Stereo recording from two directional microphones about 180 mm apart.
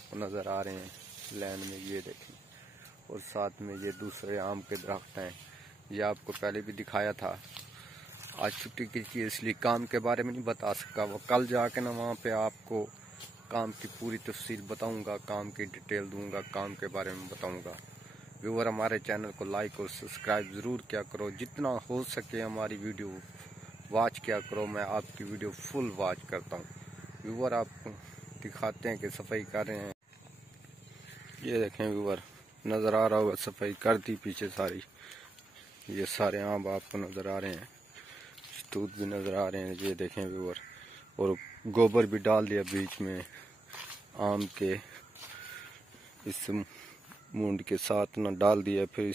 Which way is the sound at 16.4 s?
Centre (ahead or behind).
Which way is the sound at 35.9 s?
Centre (ahead or behind).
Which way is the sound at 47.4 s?
Centre (ahead or behind).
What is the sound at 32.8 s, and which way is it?
Speech, centre (ahead or behind).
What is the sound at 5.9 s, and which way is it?
Speech, centre (ahead or behind).